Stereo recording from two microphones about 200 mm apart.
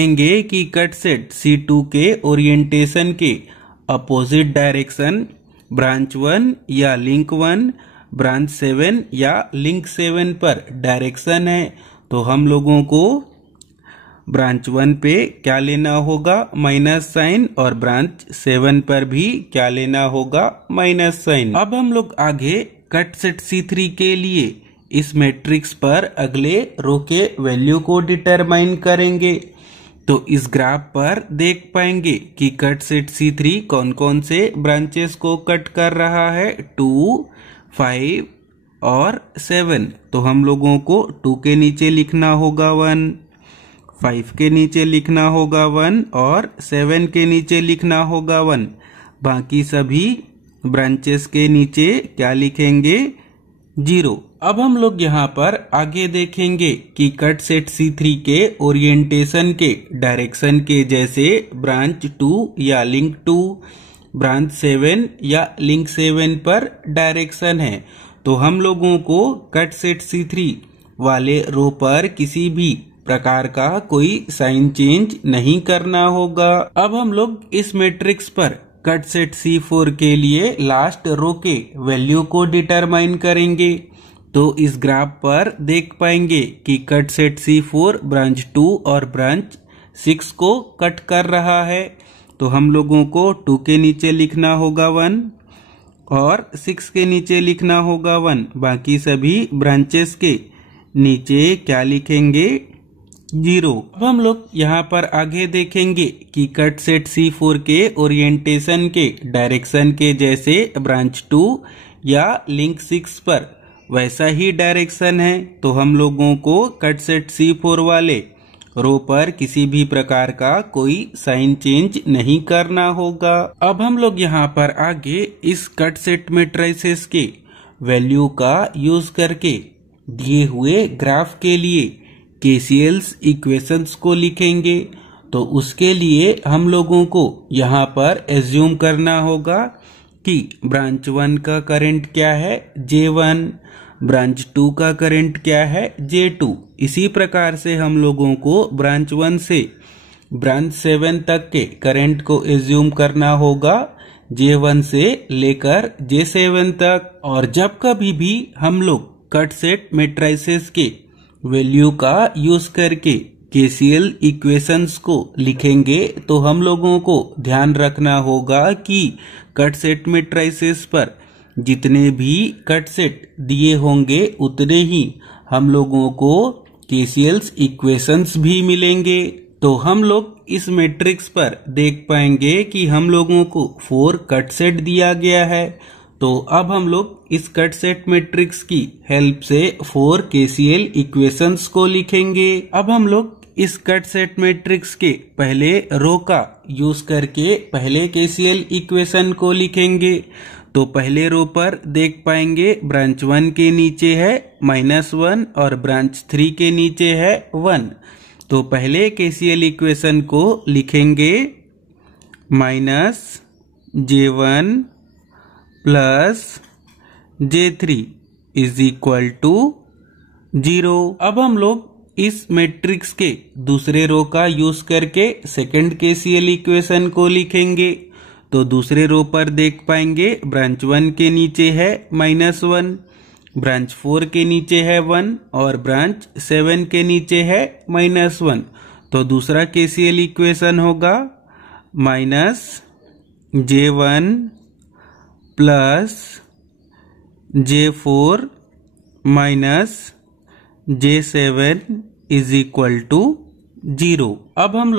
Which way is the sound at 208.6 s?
45° right (ahead or behind).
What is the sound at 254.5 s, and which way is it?
A man's voice, 30° right (ahead or behind).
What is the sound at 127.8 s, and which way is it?
Speech, 30° right (ahead or behind).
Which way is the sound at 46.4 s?
50° right (ahead or behind).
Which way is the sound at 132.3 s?
50° right (ahead or behind).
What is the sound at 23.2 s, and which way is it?
Speech, 45° right (ahead or behind).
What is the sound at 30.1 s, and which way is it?
Speech, 45° right (ahead or behind).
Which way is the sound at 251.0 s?
50° right (ahead or behind).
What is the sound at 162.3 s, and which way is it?
Speech, 30° right (ahead or behind).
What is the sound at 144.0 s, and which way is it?
Speech, 45° right (ahead or behind).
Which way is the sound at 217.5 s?
55° right (ahead or behind).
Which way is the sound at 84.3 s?
45° right (ahead or behind).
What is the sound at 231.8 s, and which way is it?
Speech, 50° right (ahead or behind).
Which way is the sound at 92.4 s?
50° right (ahead or behind).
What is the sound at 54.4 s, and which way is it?
A man's voice, 30° right (ahead or behind).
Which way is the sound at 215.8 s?
55° right (ahead or behind).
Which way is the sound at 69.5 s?
35° right (ahead or behind).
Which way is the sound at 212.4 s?
55° right (ahead or behind).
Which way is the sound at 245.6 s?
55° right (ahead or behind).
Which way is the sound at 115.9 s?
45° right (ahead or behind).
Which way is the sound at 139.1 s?
45° right (ahead or behind).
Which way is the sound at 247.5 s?
50° right (ahead or behind).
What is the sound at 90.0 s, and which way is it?
Speech, 30° right (ahead or behind).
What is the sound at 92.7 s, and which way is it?
Speech, 50° right (ahead or behind).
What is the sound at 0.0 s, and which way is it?
Speech, 45° right (ahead or behind).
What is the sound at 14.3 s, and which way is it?
Speech, 50° right (ahead or behind).